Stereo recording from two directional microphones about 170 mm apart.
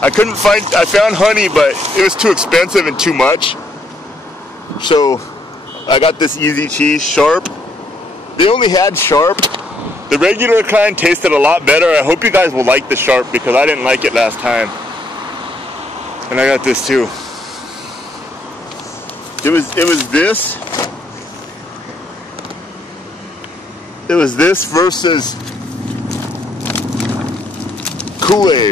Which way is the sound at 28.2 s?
25° left (ahead or behind).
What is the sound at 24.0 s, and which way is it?
Speech, 5° left (ahead or behind).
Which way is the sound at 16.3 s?
5° right (ahead or behind).